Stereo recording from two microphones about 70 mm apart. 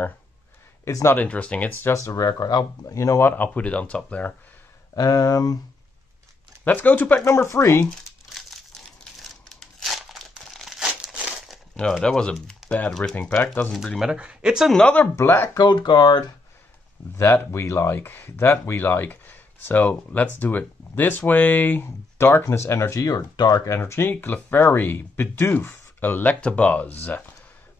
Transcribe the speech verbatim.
It's not interesting. It's just a rare card. I'll, you know what? I'll put it on top there. Um, let's go to pack number three. No, that was a bad ripping pack. Doesn't really matter. It's another black code card that we like. That we like. So let's do it this way. Darkness Energy or Dark Energy. Clefairy, Bidoof, Electabuzz.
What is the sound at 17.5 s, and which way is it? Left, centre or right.
Speech, left.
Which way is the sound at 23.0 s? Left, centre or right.
Left.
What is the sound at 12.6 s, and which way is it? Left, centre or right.
Speech, left.